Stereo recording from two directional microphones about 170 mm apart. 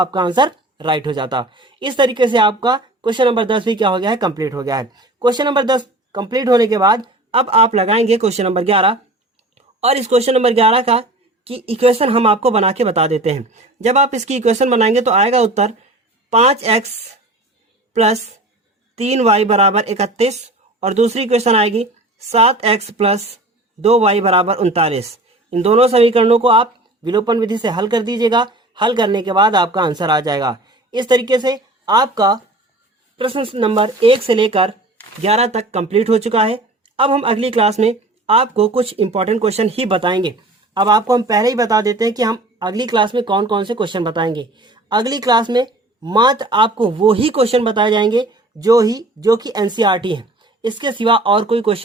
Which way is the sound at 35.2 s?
35° right (ahead or behind).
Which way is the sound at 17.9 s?
40° right (ahead or behind).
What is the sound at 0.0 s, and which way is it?
Speech, 25° right (ahead or behind).